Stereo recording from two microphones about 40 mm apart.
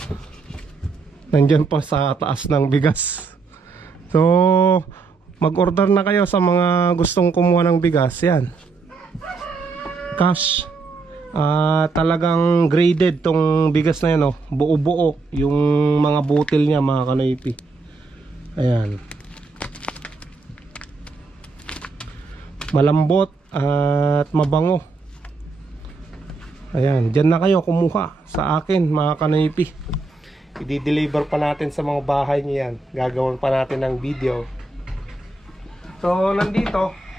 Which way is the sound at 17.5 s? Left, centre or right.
Left.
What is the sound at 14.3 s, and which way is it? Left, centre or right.
Speech, left.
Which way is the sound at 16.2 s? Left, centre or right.
Left.